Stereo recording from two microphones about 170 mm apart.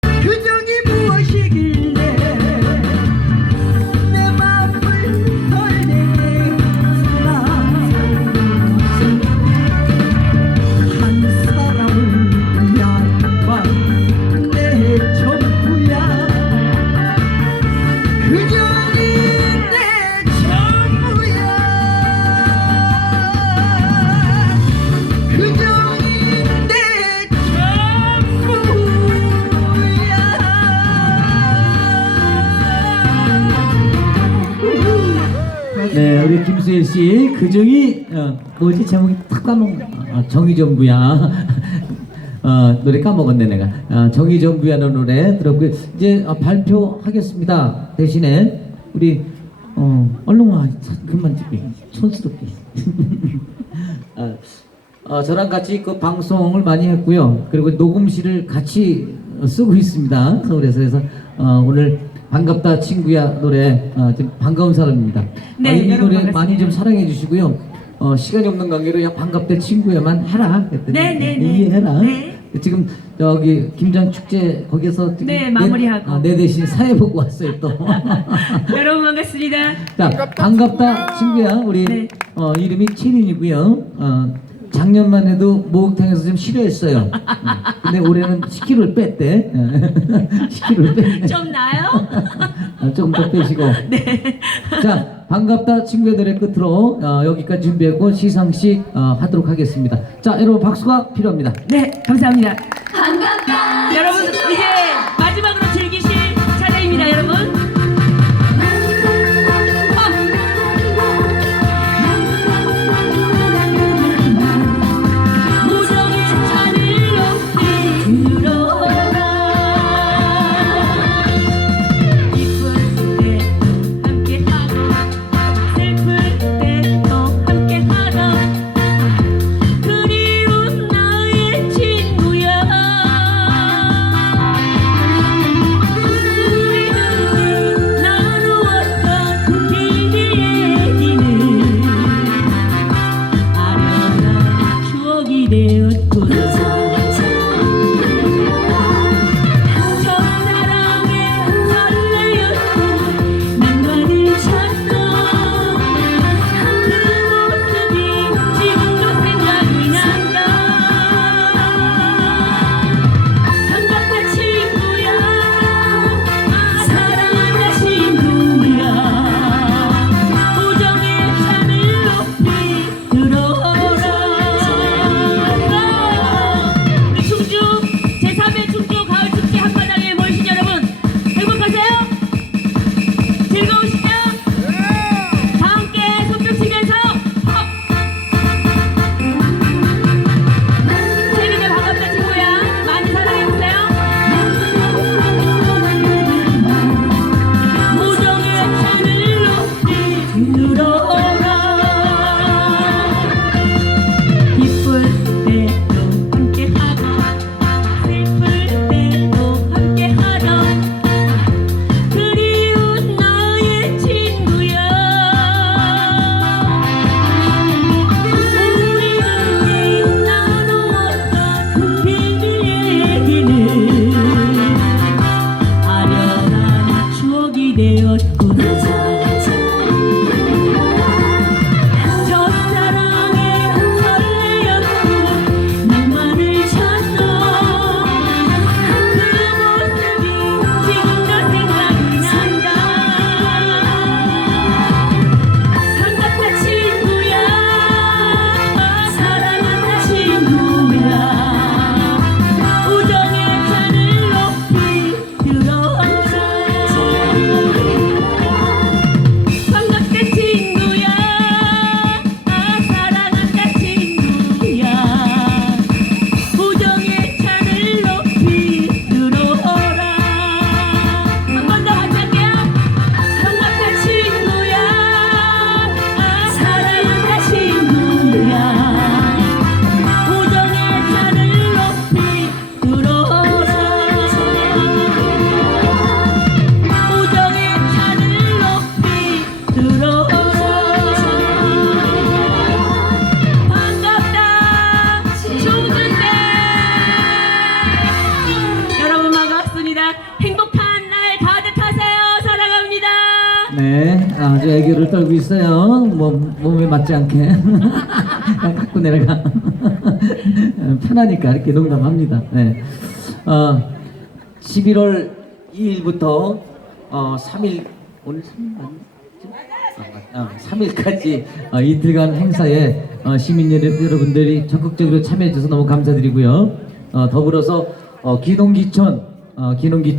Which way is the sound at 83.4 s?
35° left (ahead or behind).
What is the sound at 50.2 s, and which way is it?
A man's voice, 35° left (ahead or behind).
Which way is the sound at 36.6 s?
35° left (ahead or behind).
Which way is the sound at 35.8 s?
30° left (ahead or behind).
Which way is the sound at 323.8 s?
60° right (ahead or behind).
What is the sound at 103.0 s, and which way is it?
Music, 35° left (ahead or behind).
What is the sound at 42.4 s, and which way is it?
A man's voice, 35° left (ahead or behind).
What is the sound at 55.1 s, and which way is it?
A man's voice, 35° left (ahead or behind).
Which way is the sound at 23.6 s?
30° left (ahead or behind).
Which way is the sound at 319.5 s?
65° right (ahead or behind).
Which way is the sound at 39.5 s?
35° left (ahead or behind).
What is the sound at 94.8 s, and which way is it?
A man's voice, 35° left (ahead or behind).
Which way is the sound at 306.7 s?
35° left (ahead or behind).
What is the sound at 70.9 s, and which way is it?
A woman's voice, 35° left (ahead or behind).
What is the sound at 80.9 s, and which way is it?
Speech, 10° right (ahead or behind).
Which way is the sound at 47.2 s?
30° left (ahead or behind).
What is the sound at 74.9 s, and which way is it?
A woman's voice, 30° left (ahead or behind).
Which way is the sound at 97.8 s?
35° left (ahead or behind).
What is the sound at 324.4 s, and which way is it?
Speech, 35° left (ahead or behind).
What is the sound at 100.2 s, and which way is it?
Speech, 35° left (ahead or behind).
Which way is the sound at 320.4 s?
30° left (ahead or behind).